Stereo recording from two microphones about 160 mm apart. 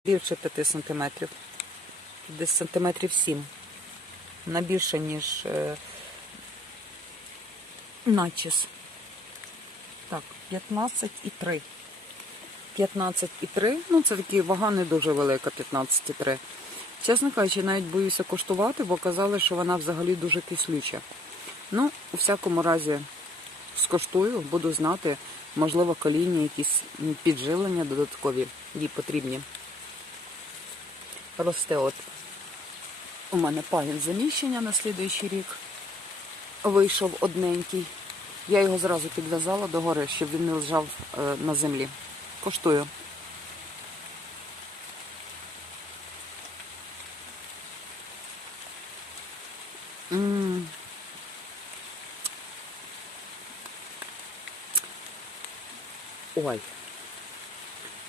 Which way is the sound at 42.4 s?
25° right (ahead or behind).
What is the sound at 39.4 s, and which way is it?
Speech, 10° right (ahead or behind).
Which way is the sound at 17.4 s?
30° right (ahead or behind).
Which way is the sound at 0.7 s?
20° right (ahead or behind).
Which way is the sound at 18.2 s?
15° right (ahead or behind).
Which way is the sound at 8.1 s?
20° right (ahead or behind).